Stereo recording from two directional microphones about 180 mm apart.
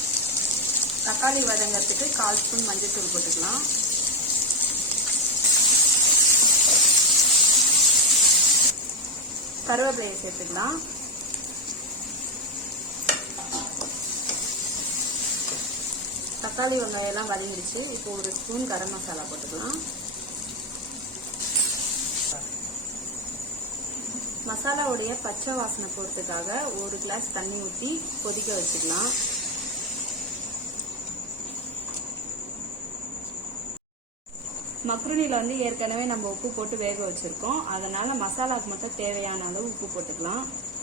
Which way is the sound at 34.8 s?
35° right (ahead or behind).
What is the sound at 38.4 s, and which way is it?
Speech, 30° right (ahead or behind).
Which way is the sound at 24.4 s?
20° right (ahead or behind).